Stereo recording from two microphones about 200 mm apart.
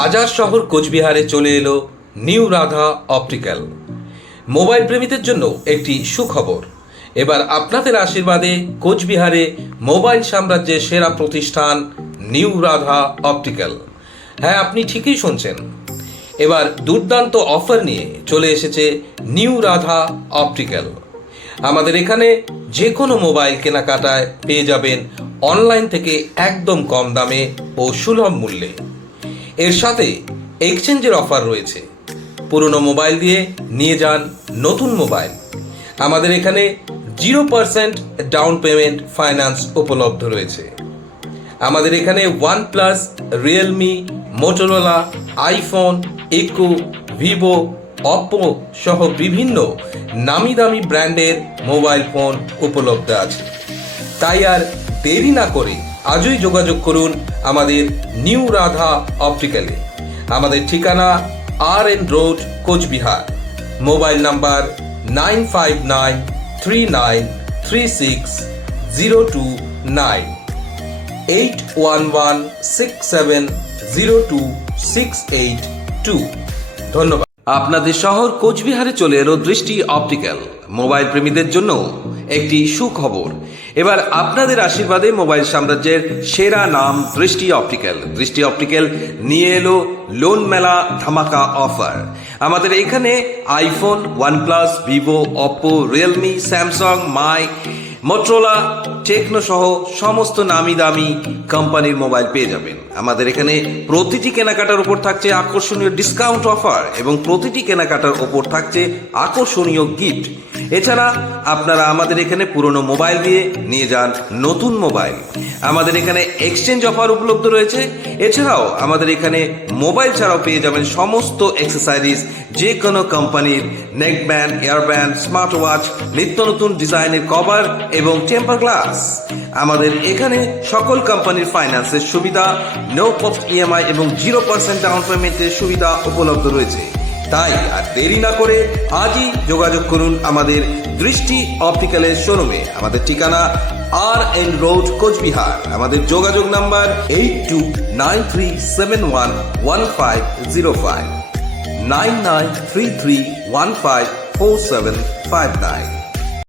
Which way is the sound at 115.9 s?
10° left (ahead or behind).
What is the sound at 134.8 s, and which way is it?
Music, 10° left (ahead or behind).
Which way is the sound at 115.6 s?
Centre (ahead or behind).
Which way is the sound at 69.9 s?
10° left (ahead or behind).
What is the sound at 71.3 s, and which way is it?
Speech, 15° left (ahead or behind).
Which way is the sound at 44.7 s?
5° left (ahead or behind).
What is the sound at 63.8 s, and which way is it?
Speech, 10° left (ahead or behind).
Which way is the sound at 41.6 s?
10° left (ahead or behind).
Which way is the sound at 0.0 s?
Centre (ahead or behind).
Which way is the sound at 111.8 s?
10° left (ahead or behind).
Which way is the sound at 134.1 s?
10° left (ahead or behind).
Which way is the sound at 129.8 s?
15° left (ahead or behind).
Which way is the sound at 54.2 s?
10° left (ahead or behind).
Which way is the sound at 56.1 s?
10° left (ahead or behind).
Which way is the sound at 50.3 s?
10° left (ahead or behind).